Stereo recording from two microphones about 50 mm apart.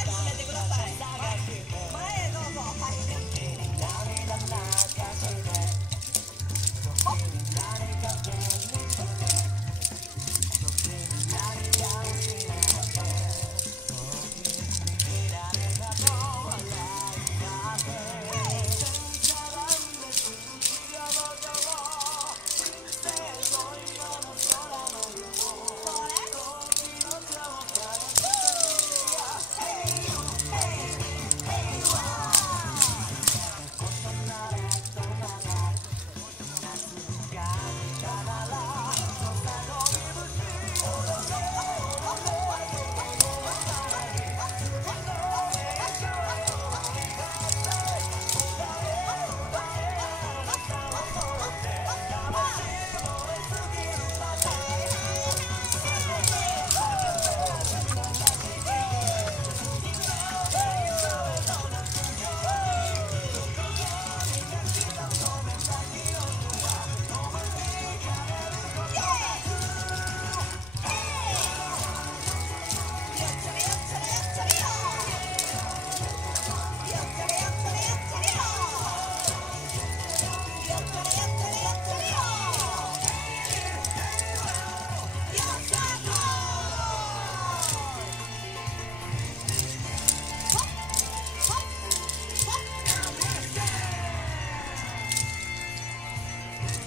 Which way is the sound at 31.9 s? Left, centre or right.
Left.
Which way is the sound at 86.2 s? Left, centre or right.
Left.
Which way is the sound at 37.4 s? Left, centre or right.
Left.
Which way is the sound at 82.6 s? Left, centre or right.
Left.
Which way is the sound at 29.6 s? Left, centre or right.
Left.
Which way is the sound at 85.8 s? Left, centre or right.
Left.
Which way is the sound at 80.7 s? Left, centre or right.
Left.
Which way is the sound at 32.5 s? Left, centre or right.
Left.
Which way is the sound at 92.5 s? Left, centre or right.
Centre.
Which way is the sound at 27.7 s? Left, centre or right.
Centre.